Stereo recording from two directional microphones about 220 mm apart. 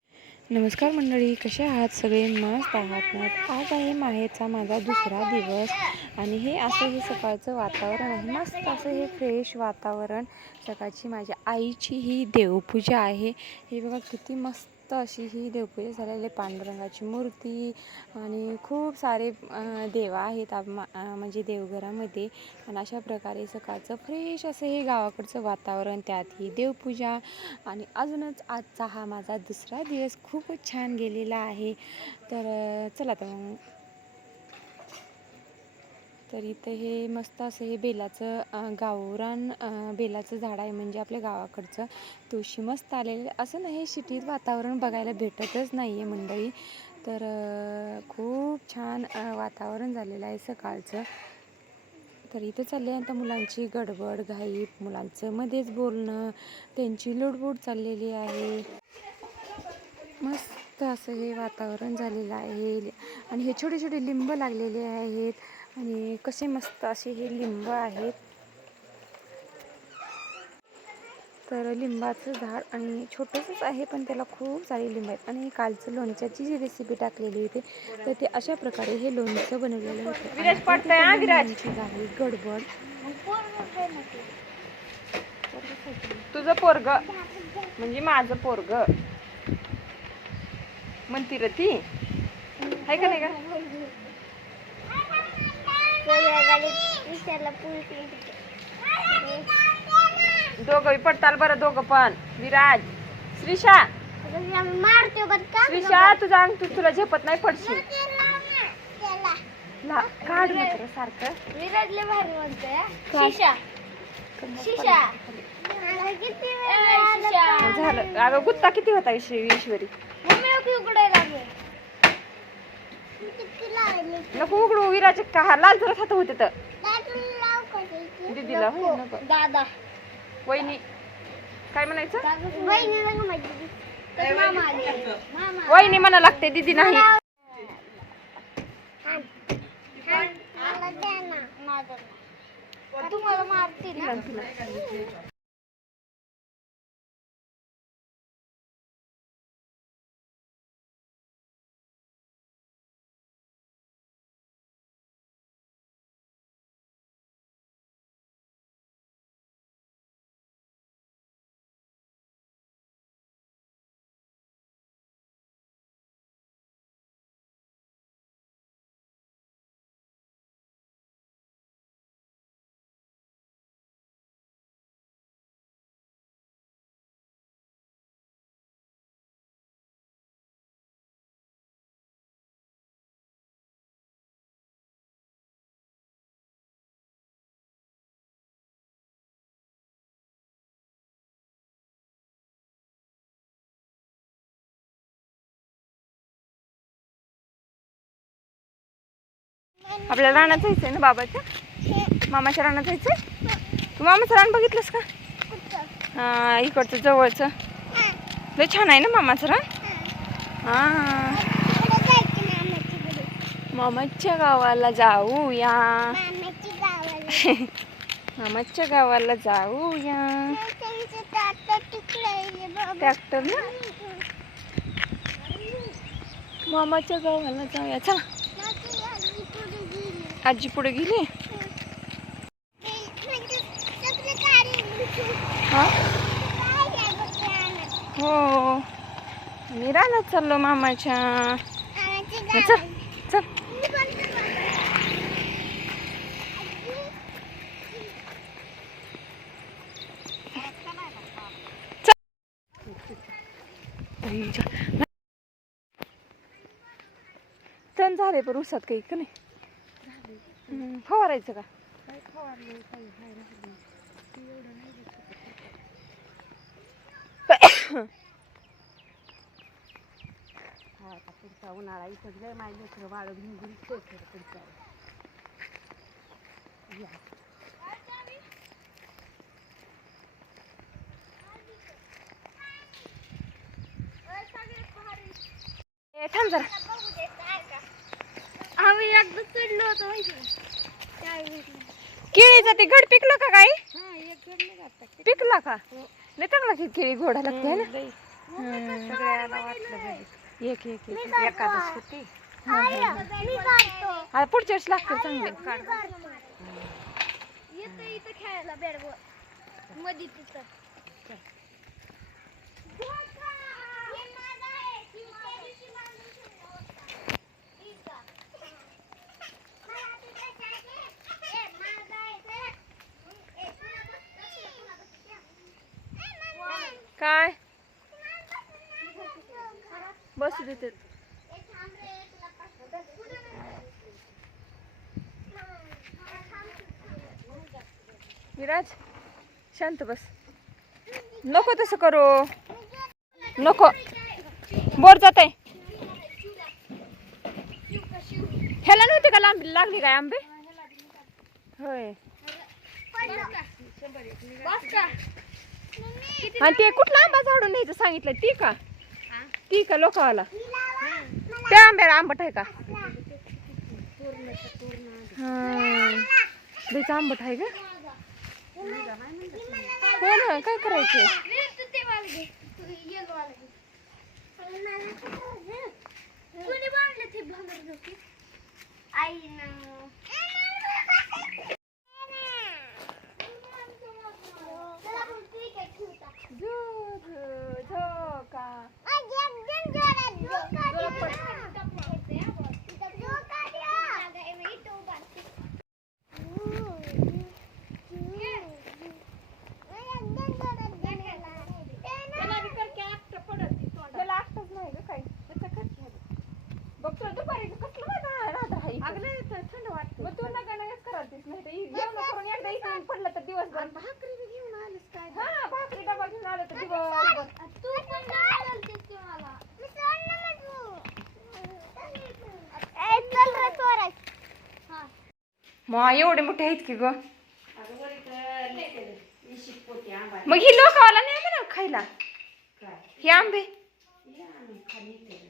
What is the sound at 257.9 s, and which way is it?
Speech, 10° right (ahead or behind).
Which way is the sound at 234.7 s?
25° right (ahead or behind).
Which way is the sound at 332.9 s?
10° right (ahead or behind).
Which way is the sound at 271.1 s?
15° right (ahead or behind).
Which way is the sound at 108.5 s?
20° right (ahead or behind).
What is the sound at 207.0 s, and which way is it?
Speech, 5° right (ahead or behind).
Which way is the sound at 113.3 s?
30° right (ahead or behind).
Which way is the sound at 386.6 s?
15° left (ahead or behind).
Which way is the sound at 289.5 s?
35° right (ahead or behind).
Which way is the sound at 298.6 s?
Centre (ahead or behind).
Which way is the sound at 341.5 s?
15° right (ahead or behind).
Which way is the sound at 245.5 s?
35° right (ahead or behind).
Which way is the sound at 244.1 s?
40° left (ahead or behind).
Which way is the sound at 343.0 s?
5° right (ahead or behind).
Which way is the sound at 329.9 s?
15° right (ahead or behind).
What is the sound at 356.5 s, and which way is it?
Speech, 20° right (ahead or behind).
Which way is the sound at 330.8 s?
10° right (ahead or behind).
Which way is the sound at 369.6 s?
20° right (ahead or behind).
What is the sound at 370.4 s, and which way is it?
A child's voice, centre (ahead or behind).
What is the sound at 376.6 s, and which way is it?
Speech, 50° right (ahead or behind).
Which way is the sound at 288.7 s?
55° right (ahead or behind).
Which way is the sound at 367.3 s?
5° right (ahead or behind).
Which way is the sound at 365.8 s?
40° right (ahead or behind).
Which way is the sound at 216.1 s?
30° right (ahead or behind).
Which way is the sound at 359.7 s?
25° right (ahead or behind).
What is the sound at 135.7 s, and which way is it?
Speech, 5° left (ahead or behind).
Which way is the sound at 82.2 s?
10° right (ahead or behind).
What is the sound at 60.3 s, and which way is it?
Speech, 20° right (ahead or behind).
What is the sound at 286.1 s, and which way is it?
Speech, 15° right (ahead or behind).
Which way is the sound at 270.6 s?
15° right (ahead or behind).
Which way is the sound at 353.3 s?
30° left (ahead or behind).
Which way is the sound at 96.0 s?
15° right (ahead or behind).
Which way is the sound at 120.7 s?
30° right (ahead or behind).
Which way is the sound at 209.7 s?
30° right (ahead or behind).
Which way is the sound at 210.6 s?
5° left (ahead or behind).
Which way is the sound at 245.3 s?
20° right (ahead or behind).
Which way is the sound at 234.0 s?
40° right (ahead or behind).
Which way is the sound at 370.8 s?
25° left (ahead or behind).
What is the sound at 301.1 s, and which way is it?
A child's voice, 20° right (ahead or behind).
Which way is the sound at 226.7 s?
20° left (ahead or behind).